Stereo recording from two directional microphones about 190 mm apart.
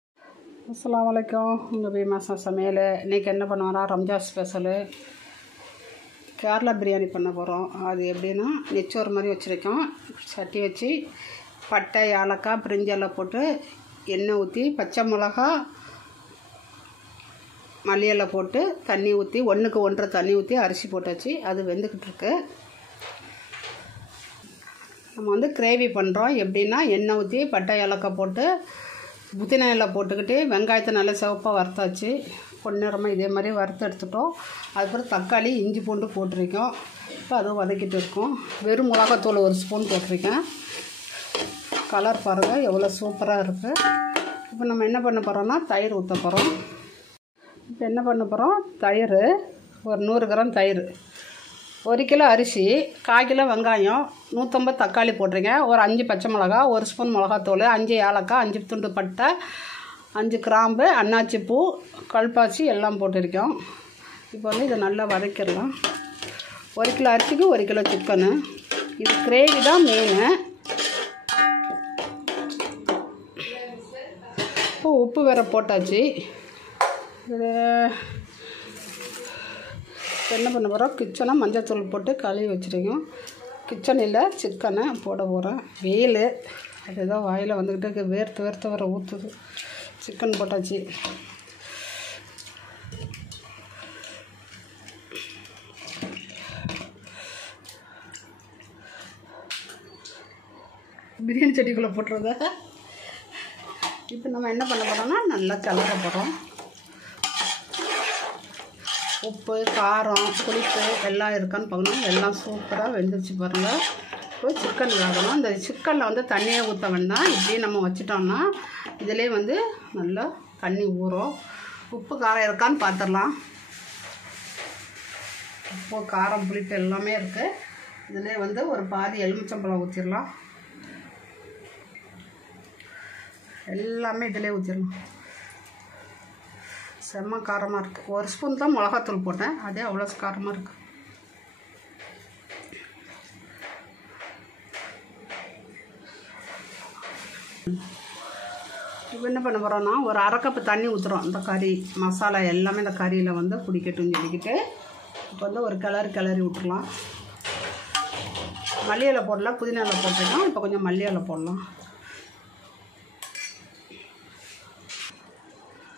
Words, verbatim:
அஸ்ஸலாமு அலைக்கும். உங்கள் பீமாசம் சமையல் இன்றைக்கி என்ன பண்ணுவோம்னா ரம்ஜான் ஸ்பெஷலு கேரளா பிரியாணி பண்ண போகிறோம். அது எப்படின்னா நெச்சோறு மாதிரி வச்சுருக்கோம். சட்டி வச்சு பட்டை ஏலக்காய் பிரிஞ்செல்லாம் போட்டு எண்ணெய் ஊற்றி பச்சை மிளகா மல்லியெல்லாம் போட்டு தண்ணி ஊற்றி ஒன்றுக்கு ஒன்றரை தண்ணி ஊற்றி அரிசி போட்டாச்சு. அது வெந்துக்கிட்டுருக்கு. நம்ம வந்து கிரேவி பண்ணுறோம். எப்படின்னா எண்ணெய் ஊற்றி பட்டை ஏலக்காய் போட்டு புதினா எல்லாம் போட்டுக்கிட்டு வெங்காயத்தை நல்லா சிவப்பாக வறுத்தாச்சு. பொன்னிறமாக இதே மாதிரி வறுத்து எடுத்துட்டோம். அதுக்கப்புறம் தக்காளி இஞ்சி பூண்டு போட்டிருக்கோம். இப்போ அதுவும் வதக்கிட்டு இருக்கோம். வெறும் மிளகாத்தூள் ஒரு ஸ்பூன் போட்டிருக்கேன். கலர் பாருங்கள் எவ்வளோ சூப்பராக இருக்குது. இப்போ நம்ம என்ன பண்ண போகிறோம்னா தயிர் ஊற்ற போகிறோம். இப்போ என்ன பண்ண போகிறோம், தயிர் ஒரு நூறு கிராம் தயிர், ஒரு கிலோ அரிசி, கால் கிலோ வெங்காயம், நூற்றம்பது தக்காளி போட்டிருக்கேன், ஒரு அஞ்சு பச்சை மிளகா, ஒரு ஸ்பூன் மிளகாத்தூள், அஞ்சு ஏலக்காய், அஞ்சு துண்டு பட்டை, அஞ்சு கிராம்பு, அன்னாச்சி பூ, கல்பாசி எல்லாம் போட்டிருக்கோம். இப்போ வந்து இதை நல்லா வதக்கிடலாம். ஒரு கிலோ அரிசிக்கு ஒரு கிலோ சிக்கனு. இது கிரேவி தான் மெயினு. இப்போ உப்பு வேற போட்டாச்சு. இது என்ன பண்ண போகிறோம், கிச்சனை மஞ்சள் தூள் போட்டு கழுவி வச்சுருக்கோம். கிச்சனில் சிக்கனை போட போகிறேன். வெயில் அதுதான் வாயில் வந்துக்கிட்டு வேர்த்து வேர்த்து வர ஊற்றுது. சிக்கன் போட்டாச்சு. பிரியாணி சட்டிக்குள்ளே போட்டுறத இப்போ நம்ம என்ன பண்ண போகிறோம்னா நல்லா கிளற போகிறோம். உப்பு காரம் புளிப்பு எல்லாம் இருக்கான்னு பார்க்கணும். எல்லாம் சூப்பராக வெந்துருச்சு பாருங்கள். இப்போ சிக்கன் வேகணும். இந்த சிக்கனில் வந்து தண்ணியே ஊற்ற வேண்டாம். இப்படியே நம்ம வச்சிட்டோம்னா இதிலே வந்து நல்லா தண்ணி ஊறும். உப்பு காரம் இருக்கான்னு பார்த்துடலாம். உப்பு காரம் புளிப்பு எல்லாமே இருக்குது. இதிலே வந்து ஒரு பாதி எலுமிச்சம்பழம் ஊற்றிடலாம். எல்லாமே இதிலே ஊற்றிடலாம். செம்ம காரமாக இருக்குது. ஒரு ஸ்பூன் தான் மிளகாத்தூள் போட்டேன். அதே அவ்வளோ காரமாக இருக்குது. இப்போ என்ன பண்ண போகிறோன்னா ஒரு அரை கப்பு தண்ணி ஊற்றுறோம். இந்த கறி மசாலா எல்லாமே இந்த கறியில் வந்து குடிக்கட்டும்னு சொல்லிக்கிட்டு இப்போ வந்து ஒரு கிளறி கிளறி விட்டுடலாம். மல்லி இலை போடலாம், புதினா இலை போட்டுருக்கோம். இப்போ கொஞ்சம் மல்லி இலை போடலாம்.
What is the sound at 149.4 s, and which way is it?
Speech, 5° right (ahead or behind).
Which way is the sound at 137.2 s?
5° right (ahead or behind).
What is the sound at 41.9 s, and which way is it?
Speech, 20° left (ahead or behind).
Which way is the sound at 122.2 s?
Centre (ahead or behind).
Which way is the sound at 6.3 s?
20° left (ahead or behind).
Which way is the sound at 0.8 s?
Centre (ahead or behind).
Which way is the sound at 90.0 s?
15° left (ahead or behind).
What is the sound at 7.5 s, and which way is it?
Speech, 20° left (ahead or behind).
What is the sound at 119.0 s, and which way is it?
Speech, 5° right (ahead or behind).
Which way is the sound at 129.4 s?
5° right (ahead or behind).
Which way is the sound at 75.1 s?
25° left (ahead or behind).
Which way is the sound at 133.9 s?
10° right (ahead or behind).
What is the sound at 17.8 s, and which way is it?
Speech, 15° left (ahead or behind).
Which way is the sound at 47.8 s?
5° left (ahead or behind).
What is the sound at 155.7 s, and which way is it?
Speech, centre (ahead or behind).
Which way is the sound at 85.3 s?
20° left (ahead or behind).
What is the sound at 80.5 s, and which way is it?
Speech, 15° left (ahead or behind).